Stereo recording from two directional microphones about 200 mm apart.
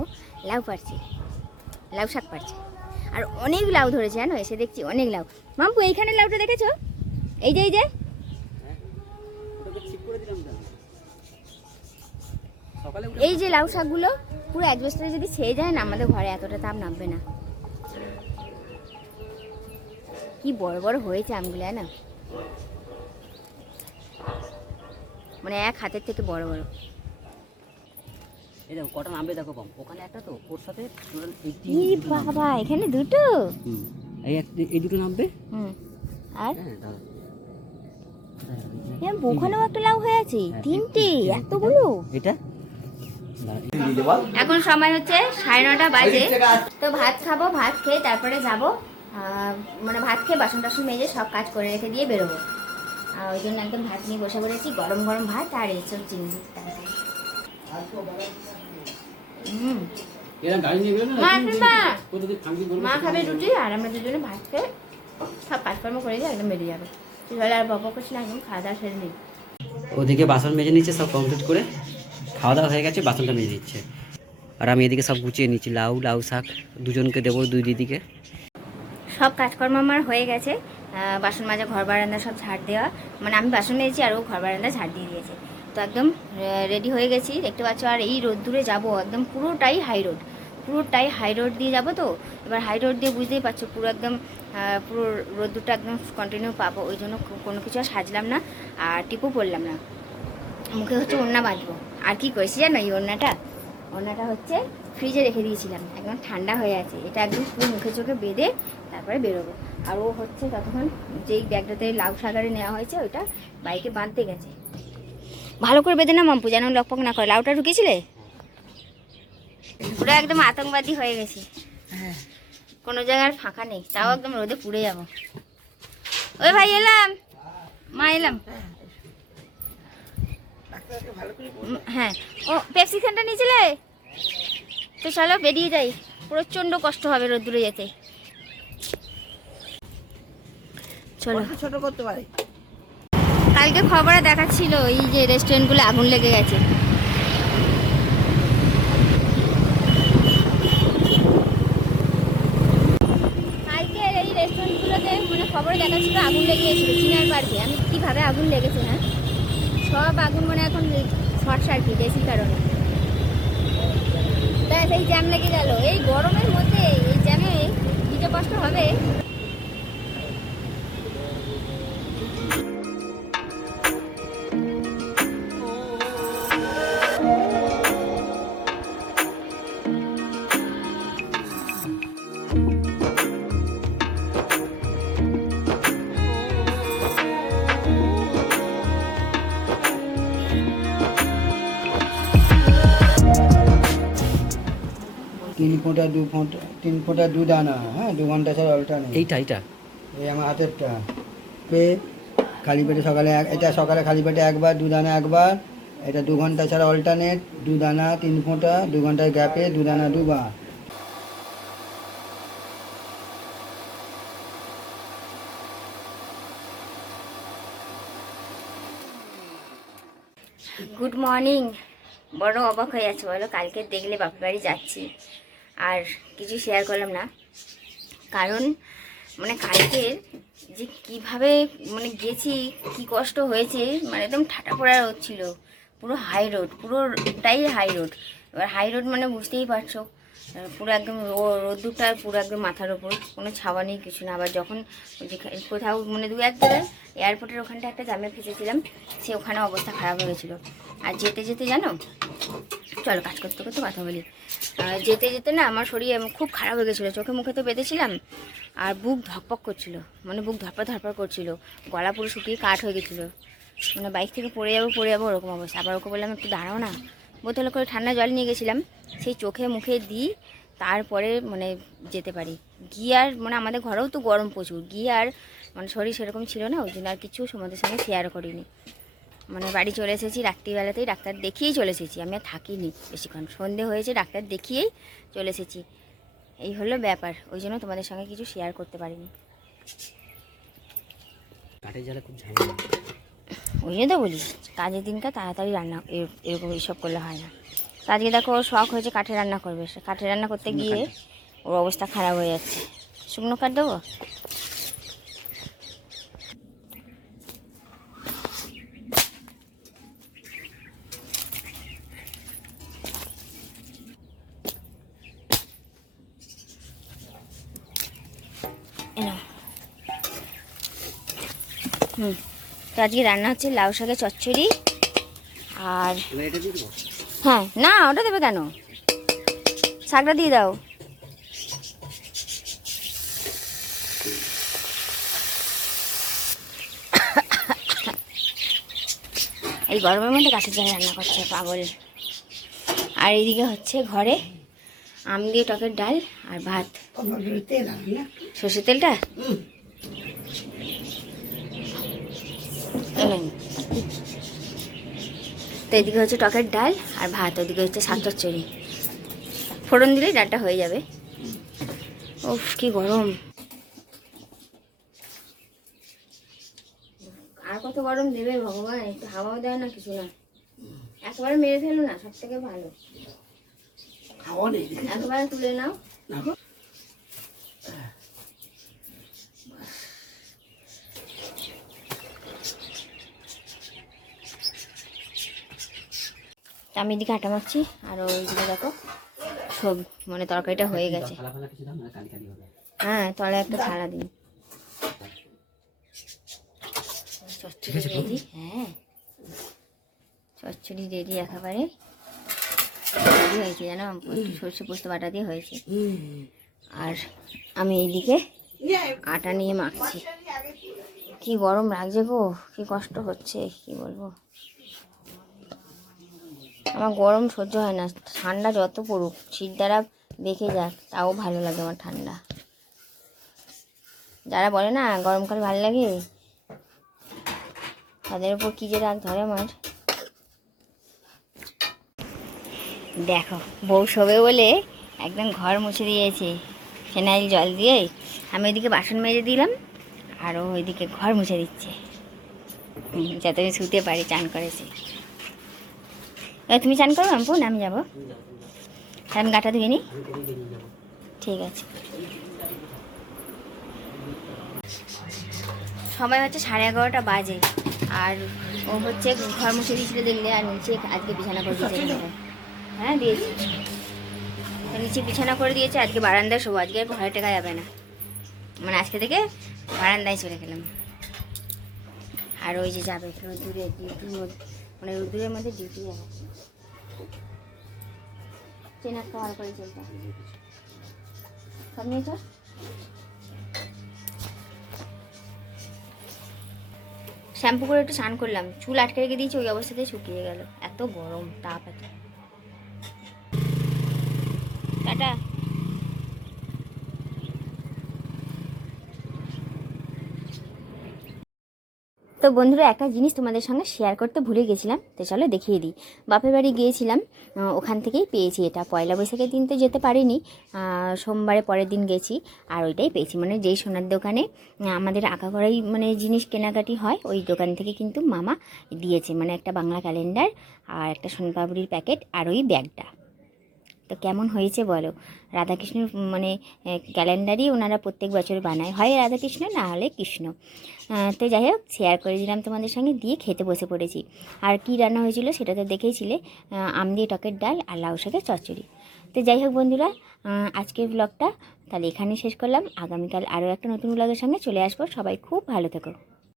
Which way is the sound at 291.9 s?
45° left (ahead or behind).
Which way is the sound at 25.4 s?
5° right (ahead or behind).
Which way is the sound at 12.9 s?
5° right (ahead or behind).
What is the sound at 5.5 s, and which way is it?
A woman's voice, 20° right (ahead or behind).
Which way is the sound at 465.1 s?
Centre (ahead or behind).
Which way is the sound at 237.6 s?
5° left (ahead or behind).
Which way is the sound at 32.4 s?
Centre (ahead or behind).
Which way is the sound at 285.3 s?
Centre (ahead or behind).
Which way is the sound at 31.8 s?
30° right (ahead or behind).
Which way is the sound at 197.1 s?
40° right (ahead or behind).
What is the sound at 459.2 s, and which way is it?
A woman's voice, 10° right (ahead or behind).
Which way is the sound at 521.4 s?
5° right (ahead or behind).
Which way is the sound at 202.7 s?
40° left (ahead or behind).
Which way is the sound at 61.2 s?
5° left (ahead or behind).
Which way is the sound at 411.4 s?
Centre (ahead or behind).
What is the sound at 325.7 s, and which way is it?
A woman's voice, centre (ahead or behind).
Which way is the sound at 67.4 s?
5° left (ahead or behind).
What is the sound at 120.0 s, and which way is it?
A woman's voice, 5° left (ahead or behind).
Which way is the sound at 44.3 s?
5° left (ahead or behind).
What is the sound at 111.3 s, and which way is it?
Speech, 5° left (ahead or behind).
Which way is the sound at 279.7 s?
Centre (ahead or behind).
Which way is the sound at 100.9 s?
5° left (ahead or behind).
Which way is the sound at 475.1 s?
10° left (ahead or behind).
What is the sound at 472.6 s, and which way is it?
A woman's voice, centre (ahead or behind).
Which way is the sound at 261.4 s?
Centre (ahead or behind).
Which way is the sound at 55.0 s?
5° left (ahead or behind).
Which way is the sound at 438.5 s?
15° left (ahead or behind).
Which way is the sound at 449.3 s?
5° left (ahead or behind).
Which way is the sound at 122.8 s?
Centre (ahead or behind).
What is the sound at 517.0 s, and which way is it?
A woman's voice, 5° right (ahead or behind).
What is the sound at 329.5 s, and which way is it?
Dishes, 10° right (ahead or behind).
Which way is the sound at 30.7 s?
15° right (ahead or behind).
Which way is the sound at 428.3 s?
Centre (ahead or behind).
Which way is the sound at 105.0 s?
5° left (ahead or behind).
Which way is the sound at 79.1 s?
5° left (ahead or behind).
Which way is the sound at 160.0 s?
5° left (ahead or behind).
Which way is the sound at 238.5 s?
Centre (ahead or behind).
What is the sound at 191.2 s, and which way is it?
Music, centre (ahead or behind).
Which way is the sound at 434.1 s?
15° left (ahead or behind).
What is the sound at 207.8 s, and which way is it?
A man's voice, 50° left (ahead or behind).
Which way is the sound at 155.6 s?
5° left (ahead or behind).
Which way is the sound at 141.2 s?
10° left (ahead or behind).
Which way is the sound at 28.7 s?
5° left (ahead or behind).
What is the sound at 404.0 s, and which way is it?
Speech, 5° right (ahead or behind).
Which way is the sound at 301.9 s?
5° left (ahead or behind).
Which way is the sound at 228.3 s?
Centre (ahead or behind).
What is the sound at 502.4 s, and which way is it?
A woman's voice, 10° right (ahead or behind).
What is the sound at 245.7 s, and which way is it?
Speech, centre (ahead or behind).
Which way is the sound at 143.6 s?
15° left (ahead or behind).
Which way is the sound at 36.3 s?
Centre (ahead or behind).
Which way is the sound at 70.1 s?
Centre (ahead or behind).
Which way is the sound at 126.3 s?
Centre (ahead or behind).